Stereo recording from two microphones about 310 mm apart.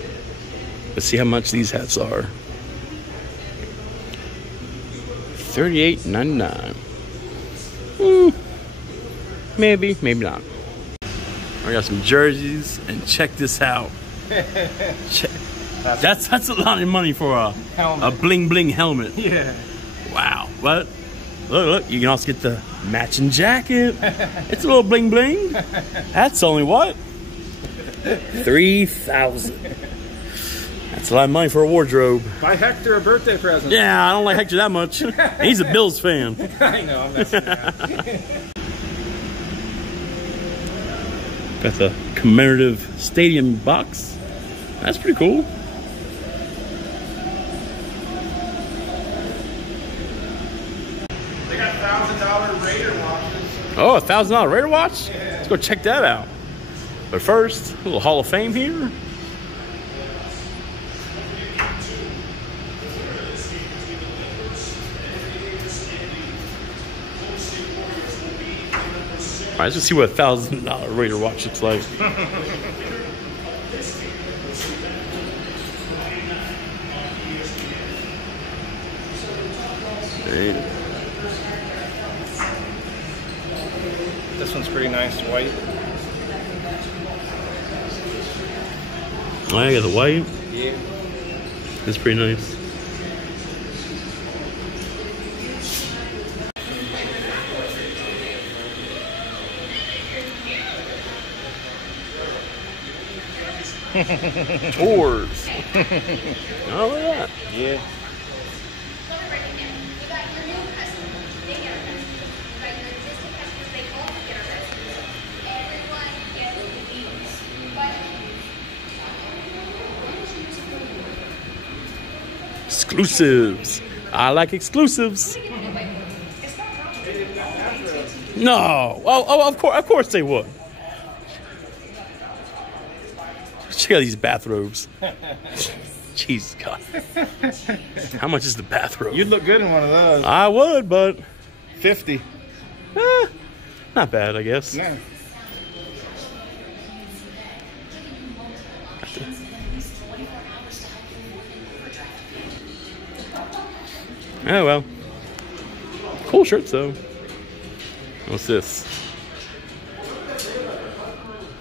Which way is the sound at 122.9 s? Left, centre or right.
Centre.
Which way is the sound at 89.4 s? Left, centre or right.
Centre.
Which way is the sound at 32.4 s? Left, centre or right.
Left.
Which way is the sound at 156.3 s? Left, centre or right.
Centre.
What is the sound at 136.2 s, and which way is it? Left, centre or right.
Speech, centre.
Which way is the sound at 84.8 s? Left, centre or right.
Centre.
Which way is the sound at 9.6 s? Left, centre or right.
Centre.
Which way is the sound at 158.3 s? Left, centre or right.
Centre.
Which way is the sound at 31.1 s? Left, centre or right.
Centre.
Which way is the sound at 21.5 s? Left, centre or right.
Centre.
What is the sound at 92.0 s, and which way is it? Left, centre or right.
Speech, centre.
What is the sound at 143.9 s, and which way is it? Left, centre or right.
Speech, centre.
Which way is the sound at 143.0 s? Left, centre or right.
Centre.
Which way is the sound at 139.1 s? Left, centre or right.
Right.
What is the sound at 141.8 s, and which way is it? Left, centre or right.
A man's voice, right.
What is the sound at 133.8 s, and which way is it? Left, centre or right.
Speech, centre.